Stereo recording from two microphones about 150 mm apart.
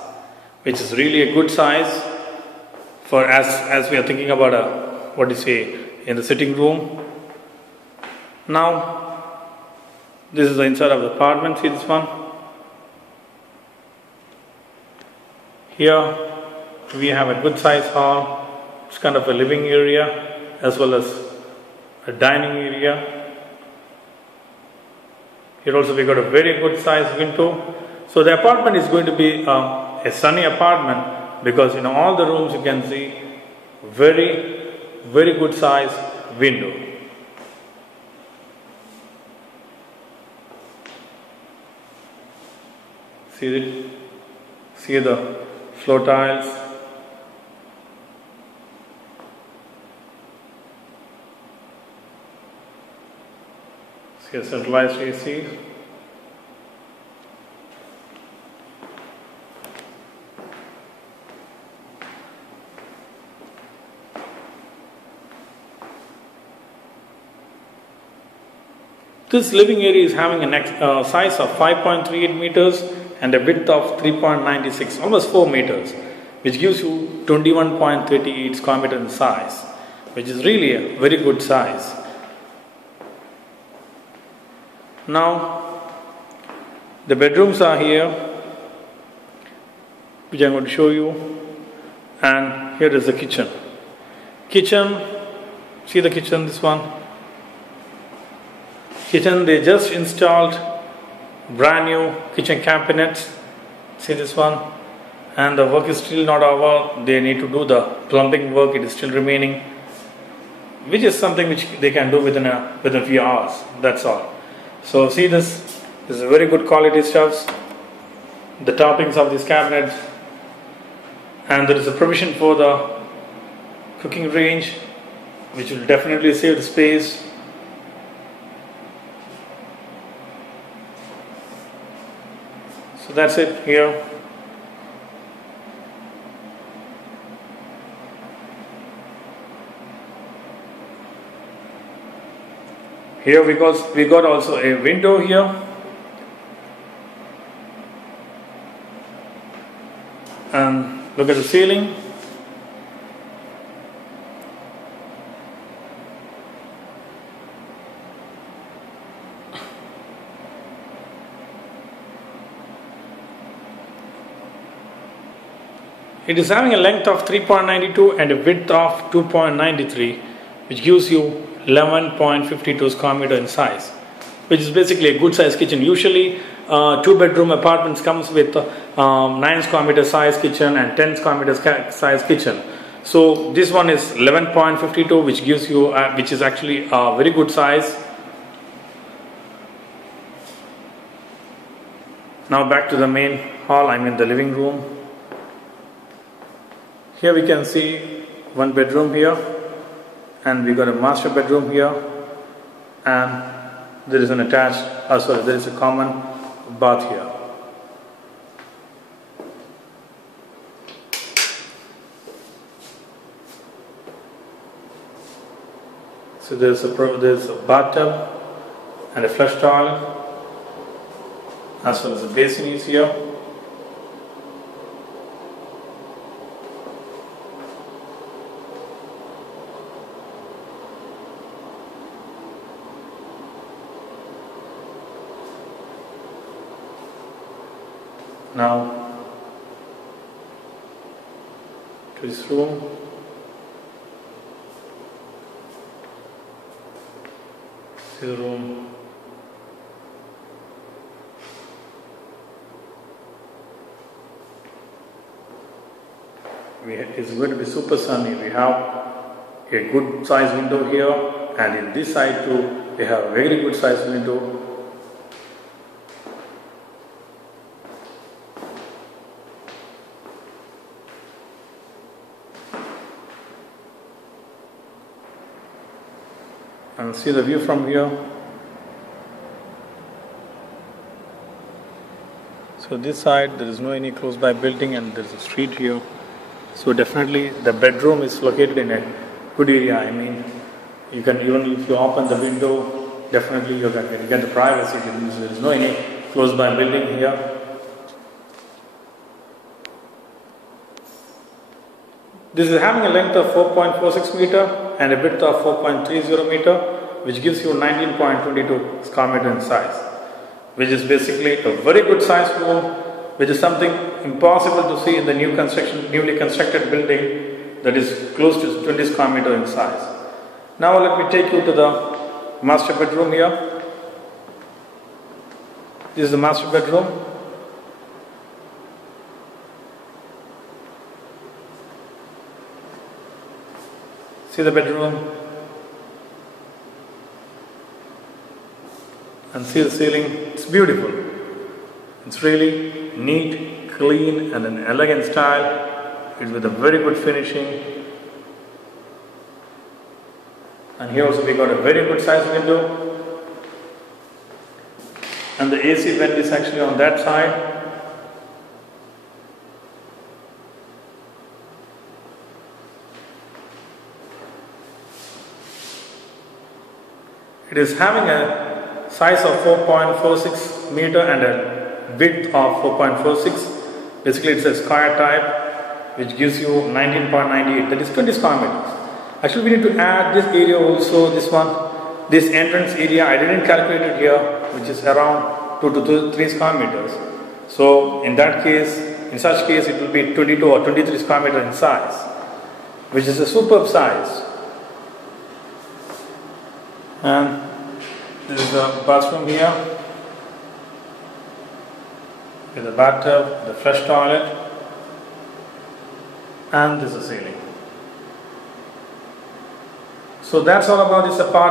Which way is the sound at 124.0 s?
Centre (ahead or behind).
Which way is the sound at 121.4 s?
Centre (ahead or behind).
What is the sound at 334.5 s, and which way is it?
A man's voice, 10° left (ahead or behind).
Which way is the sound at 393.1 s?
5° left (ahead or behind).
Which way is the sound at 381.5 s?
15° left (ahead or behind).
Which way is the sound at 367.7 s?
15° left (ahead or behind).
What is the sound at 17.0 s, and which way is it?
A man's voice, 10° right (ahead or behind).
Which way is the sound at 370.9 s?
15° left (ahead or behind).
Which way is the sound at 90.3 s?
Centre (ahead or behind).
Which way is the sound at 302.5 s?
10° left (ahead or behind).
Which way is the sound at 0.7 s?
Centre (ahead or behind).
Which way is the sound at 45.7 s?
5° right (ahead or behind).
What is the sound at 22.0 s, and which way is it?
A man's voice, 5° right (ahead or behind).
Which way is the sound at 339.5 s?
10° left (ahead or behind).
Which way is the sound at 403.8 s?
15° left (ahead or behind).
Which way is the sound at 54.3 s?
5° right (ahead or behind).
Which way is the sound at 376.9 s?
15° left (ahead or behind).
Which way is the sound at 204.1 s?
15° right (ahead or behind).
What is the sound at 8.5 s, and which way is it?
A man's voice, 5° left (ahead or behind).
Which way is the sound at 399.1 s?
15° left (ahead or behind).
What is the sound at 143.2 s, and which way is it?
A man's voice, 5° left (ahead or behind).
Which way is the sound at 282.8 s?
5° right (ahead or behind).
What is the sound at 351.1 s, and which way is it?
A man's voice, 15° left (ahead or behind).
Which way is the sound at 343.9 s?
15° left (ahead or behind).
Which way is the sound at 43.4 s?
Centre (ahead or behind).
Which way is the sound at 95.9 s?
5° left (ahead or behind).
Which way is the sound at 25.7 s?
10° right (ahead or behind).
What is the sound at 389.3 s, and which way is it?
A man's voice, 10° left (ahead or behind).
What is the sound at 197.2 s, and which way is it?
A man's voice, 20° right (ahead or behind).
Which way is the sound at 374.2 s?
10° left (ahead or behind).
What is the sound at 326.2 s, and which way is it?
A man's voice, 10° left (ahead or behind).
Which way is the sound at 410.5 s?
15° left (ahead or behind).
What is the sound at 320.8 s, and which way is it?
A man's voice, 10° left (ahead or behind).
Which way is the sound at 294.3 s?
30° right (ahead or behind).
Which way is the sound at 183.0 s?
10° right (ahead or behind).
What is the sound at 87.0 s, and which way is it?
A man's voice, 10° left (ahead or behind).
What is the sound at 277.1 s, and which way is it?
Speech, 15° right (ahead or behind).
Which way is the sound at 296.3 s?
25° right (ahead or behind).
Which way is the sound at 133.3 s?
10° left (ahead or behind).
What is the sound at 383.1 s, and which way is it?
A man's voice, 10° left (ahead or behind).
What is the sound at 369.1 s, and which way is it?
A man's voice, 10° left (ahead or behind).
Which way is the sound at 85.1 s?
10° left (ahead or behind).